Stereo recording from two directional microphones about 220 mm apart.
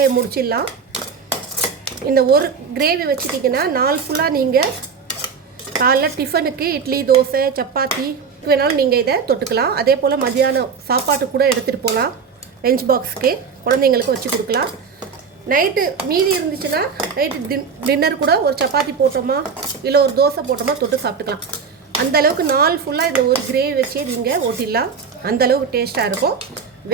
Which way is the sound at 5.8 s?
45° right (ahead or behind).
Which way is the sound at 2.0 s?
45° right (ahead or behind).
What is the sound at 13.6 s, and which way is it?
Speech, 45° right (ahead or behind).